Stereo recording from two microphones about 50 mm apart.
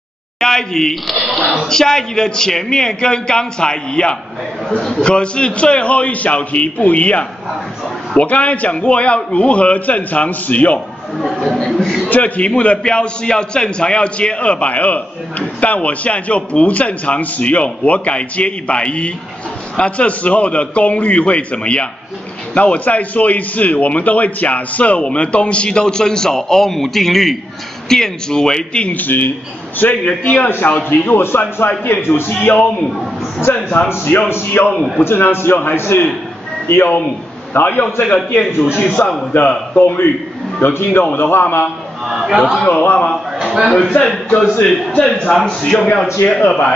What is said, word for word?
下一题，下一题的前面跟刚才一样，可是最后一小题不一样。我刚才讲过要如何正常使用，这题目的标示要正常要接二百二，但我现在就不正常使用，我改接一百一。那这时候的功率会怎么样？那我再说一次，我们都会假设我们的东西都遵守欧姆定律，电阻为定值，所以你的第二小题如果算出来电阻是一欧姆，正常使用是一欧姆，不正常使用还是一欧姆，然后用这个电阻去算我的功率，有听懂我的话吗？有听懂我的话吗？正就是正常使用要接二百。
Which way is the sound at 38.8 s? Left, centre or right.
Left.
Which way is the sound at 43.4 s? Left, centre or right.
Centre.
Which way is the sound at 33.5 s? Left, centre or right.
Left.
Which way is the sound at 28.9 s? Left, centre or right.
Left.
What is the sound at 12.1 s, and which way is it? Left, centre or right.
A man's voice, left.